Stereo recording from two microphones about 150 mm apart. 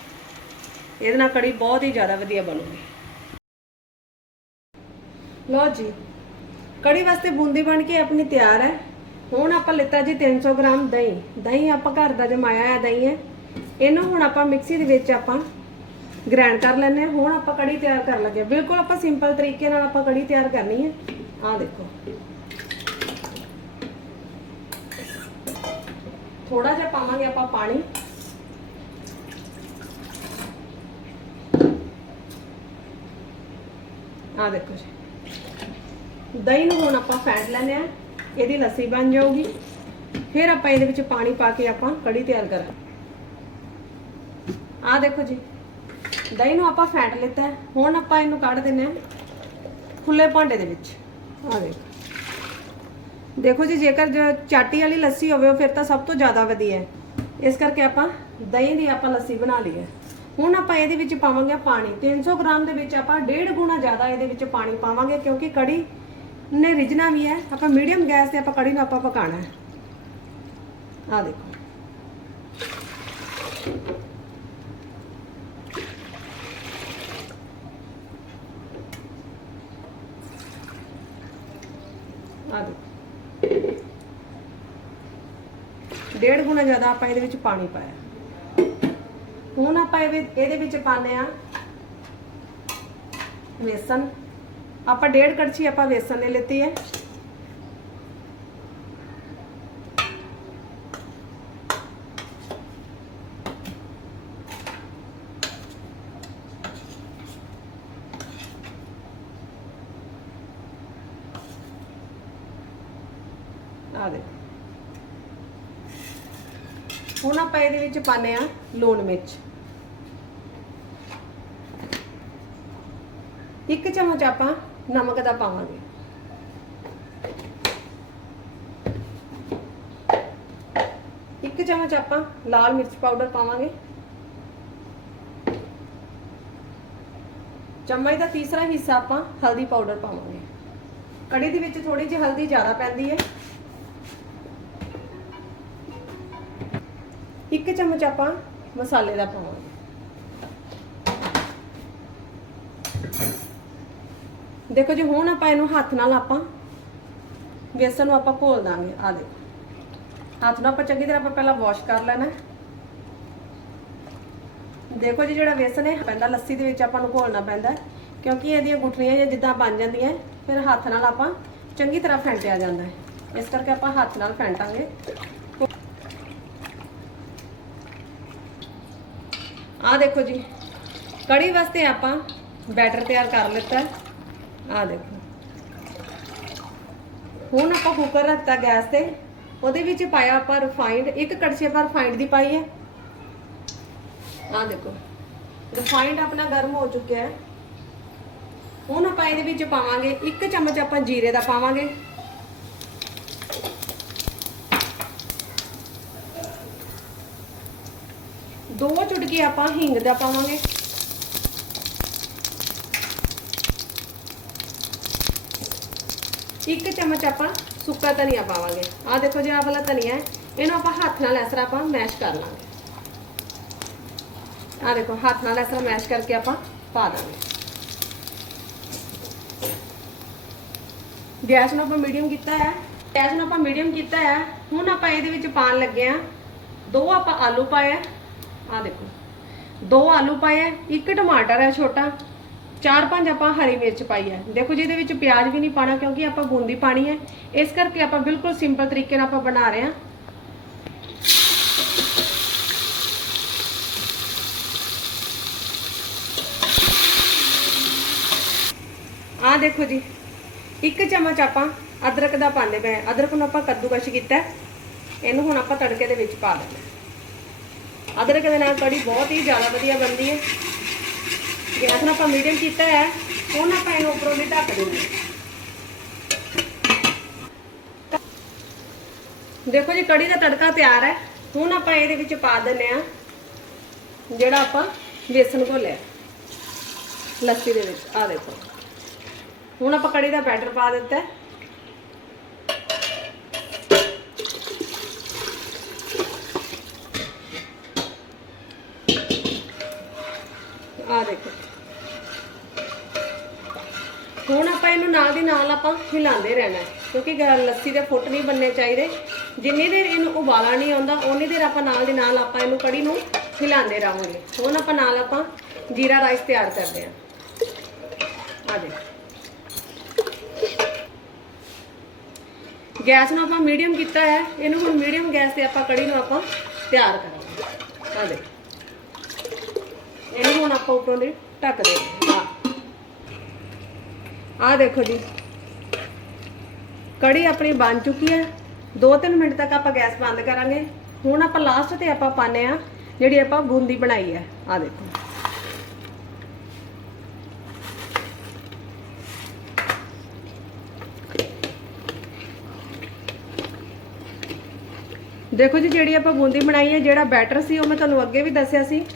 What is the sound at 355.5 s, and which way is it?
A woman's voice, 90° left.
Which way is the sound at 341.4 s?
90° left.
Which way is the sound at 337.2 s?
65° left (ahead or behind).